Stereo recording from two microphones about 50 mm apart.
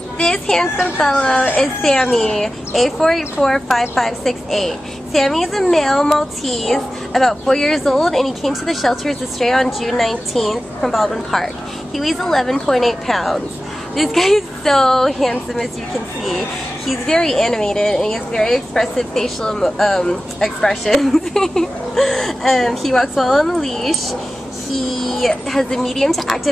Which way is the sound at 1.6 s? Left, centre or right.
Centre.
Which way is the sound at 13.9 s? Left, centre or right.
Centre.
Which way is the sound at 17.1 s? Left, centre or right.
Centre.